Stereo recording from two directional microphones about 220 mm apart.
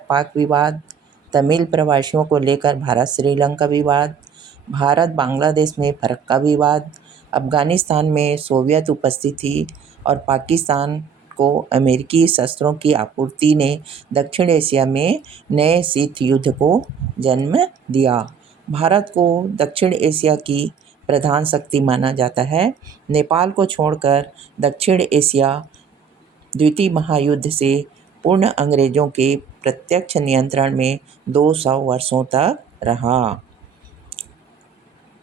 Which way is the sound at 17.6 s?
25° right (ahead or behind).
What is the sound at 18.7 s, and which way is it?
Speech, 25° right (ahead or behind).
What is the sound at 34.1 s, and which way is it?
Clicking, 25° right (ahead or behind).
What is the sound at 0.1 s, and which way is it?
Speech, 20° right (ahead or behind).